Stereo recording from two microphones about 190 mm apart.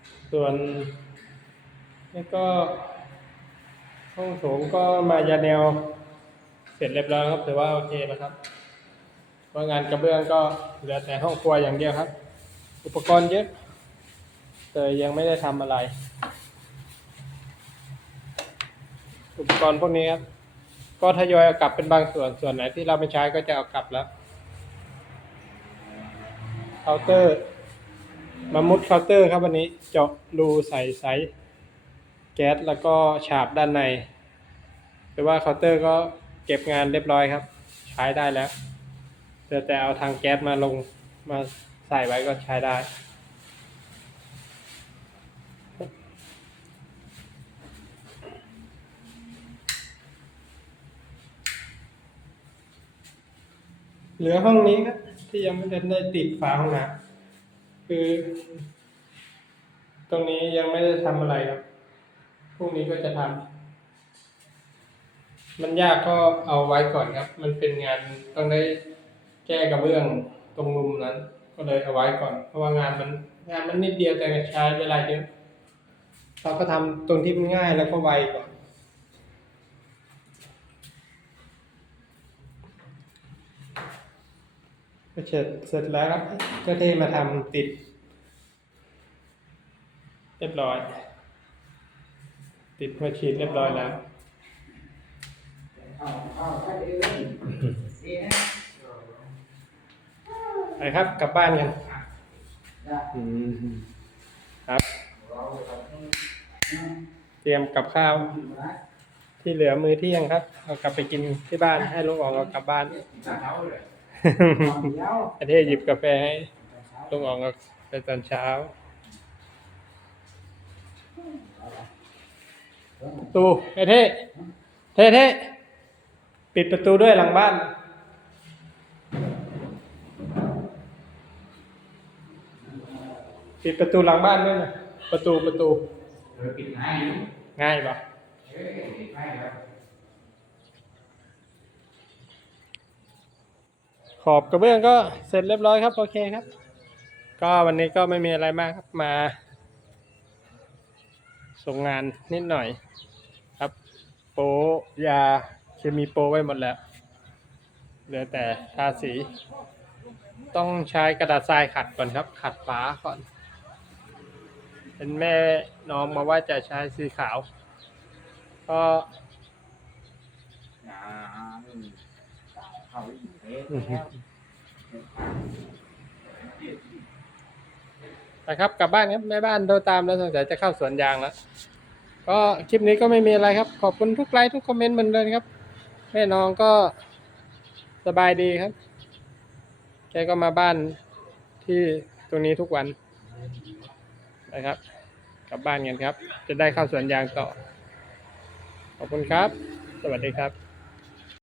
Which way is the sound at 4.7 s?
10° right (ahead or behind).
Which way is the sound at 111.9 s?
15° right (ahead or behind).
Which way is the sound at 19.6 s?
5° right (ahead or behind).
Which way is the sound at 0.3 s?
Centre (ahead or behind).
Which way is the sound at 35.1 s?
Centre (ahead or behind).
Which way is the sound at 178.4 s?
5° right (ahead or behind).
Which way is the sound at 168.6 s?
5° right (ahead or behind).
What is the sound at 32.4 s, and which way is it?
Speech, centre (ahead or behind).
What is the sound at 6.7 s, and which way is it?
A man's voice, centre (ahead or behind).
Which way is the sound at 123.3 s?
10° left (ahead or behind).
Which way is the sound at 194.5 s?
5° right (ahead or behind).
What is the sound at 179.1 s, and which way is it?
Speech, 5° right (ahead or behind).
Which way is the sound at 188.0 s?
Centre (ahead or behind).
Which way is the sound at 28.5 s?
5° right (ahead or behind).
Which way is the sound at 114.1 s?
10° right (ahead or behind).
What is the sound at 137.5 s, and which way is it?
A man's voice, 5° left (ahead or behind).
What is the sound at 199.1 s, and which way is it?
Speech, 5° right (ahead or behind).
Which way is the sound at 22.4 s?
Centre (ahead or behind).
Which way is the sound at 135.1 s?
5° left (ahead or behind).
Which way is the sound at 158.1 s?
Centre (ahead or behind).